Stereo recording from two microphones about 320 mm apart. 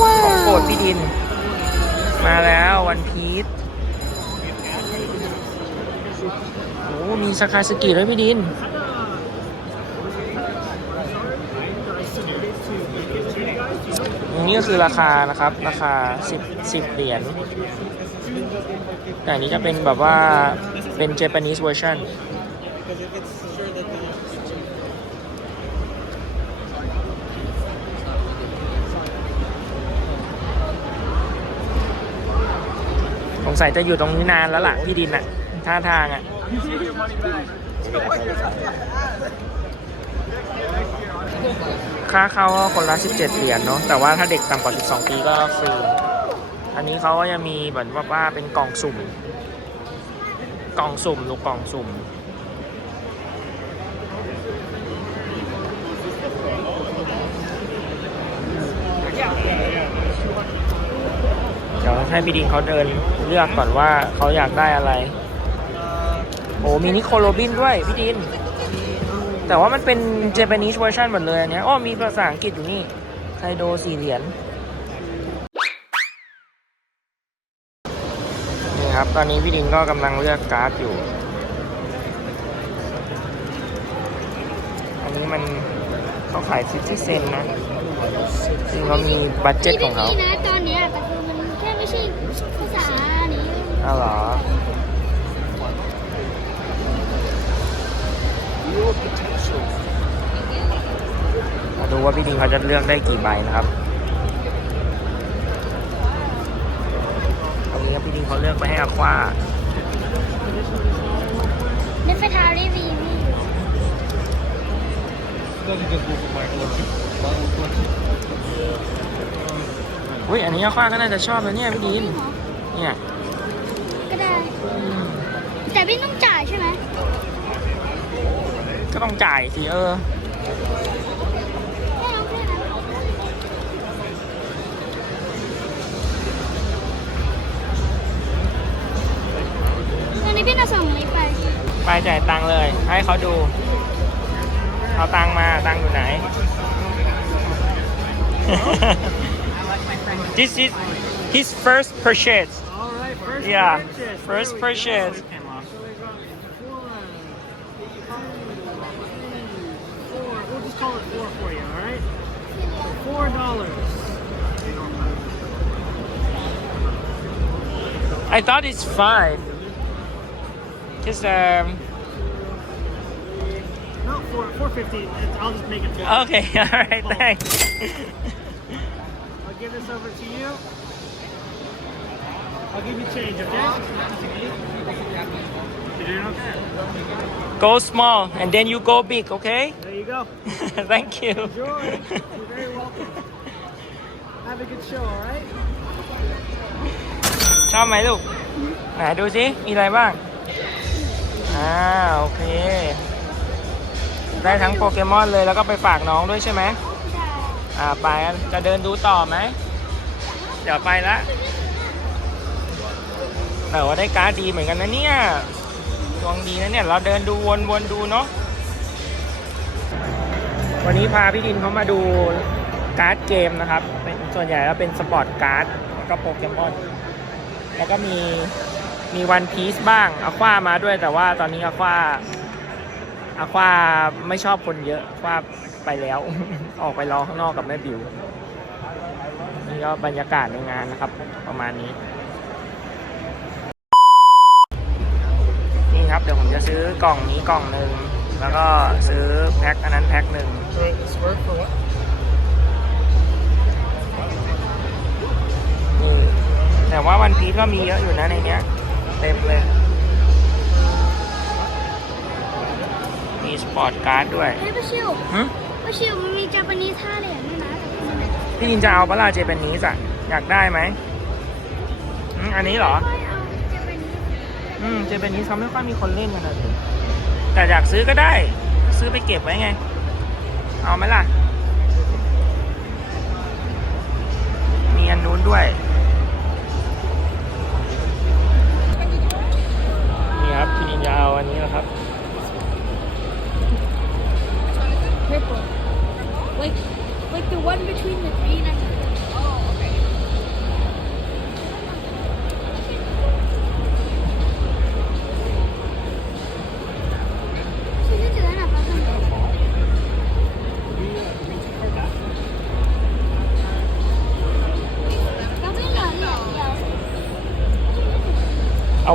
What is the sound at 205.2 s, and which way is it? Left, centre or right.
Speech, centre.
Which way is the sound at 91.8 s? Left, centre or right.
Right.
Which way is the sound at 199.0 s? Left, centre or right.
Centre.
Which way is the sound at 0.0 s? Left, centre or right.
Centre.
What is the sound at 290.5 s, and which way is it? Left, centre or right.
Vehicle, centre.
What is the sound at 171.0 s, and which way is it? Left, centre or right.
Speech, centre.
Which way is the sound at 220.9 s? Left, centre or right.
Centre.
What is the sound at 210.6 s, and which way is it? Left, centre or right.
Speech, centre.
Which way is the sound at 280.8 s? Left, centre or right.
Centre.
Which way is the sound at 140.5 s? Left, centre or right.
Centre.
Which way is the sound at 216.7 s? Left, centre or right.
Centre.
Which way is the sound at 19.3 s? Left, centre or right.
Centre.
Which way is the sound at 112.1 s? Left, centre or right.
Right.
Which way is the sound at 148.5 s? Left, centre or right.
Centre.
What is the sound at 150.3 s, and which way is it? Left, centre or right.
Speech, centre.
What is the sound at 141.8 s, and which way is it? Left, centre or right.
Speech, centre.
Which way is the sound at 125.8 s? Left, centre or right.
Right.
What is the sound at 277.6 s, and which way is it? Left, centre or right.
Speech, centre.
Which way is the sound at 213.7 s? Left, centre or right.
Centre.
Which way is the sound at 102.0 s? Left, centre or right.
Centre.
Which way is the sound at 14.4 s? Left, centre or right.
Centre.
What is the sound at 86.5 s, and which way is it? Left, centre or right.
A man's voice, centre.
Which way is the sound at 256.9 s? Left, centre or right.
Centre.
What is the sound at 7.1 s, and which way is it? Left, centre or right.
Speech, centre.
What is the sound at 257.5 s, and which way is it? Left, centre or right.
Speech, centre.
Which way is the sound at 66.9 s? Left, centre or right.
Centre.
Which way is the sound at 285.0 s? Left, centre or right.
Centre.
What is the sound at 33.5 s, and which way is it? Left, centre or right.
Speech, centre.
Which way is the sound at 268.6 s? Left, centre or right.
Centre.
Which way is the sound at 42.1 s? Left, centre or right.
Centre.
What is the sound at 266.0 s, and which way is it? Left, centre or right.
Speech, right.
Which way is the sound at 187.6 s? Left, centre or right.
Centre.